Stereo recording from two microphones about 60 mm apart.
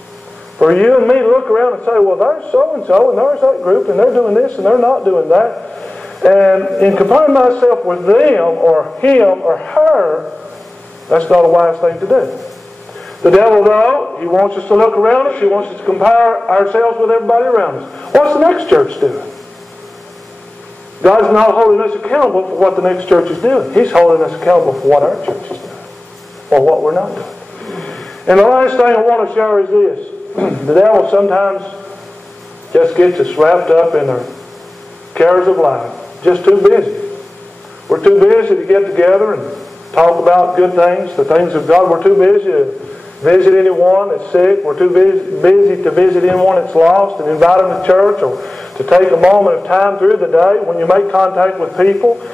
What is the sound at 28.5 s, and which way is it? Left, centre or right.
Speech, centre.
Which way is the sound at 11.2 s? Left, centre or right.
Centre.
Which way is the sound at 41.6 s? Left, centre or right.
Centre.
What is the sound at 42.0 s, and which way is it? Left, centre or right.
A man's voice, centre.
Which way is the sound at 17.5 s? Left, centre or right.
Centre.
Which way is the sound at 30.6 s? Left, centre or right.
Centre.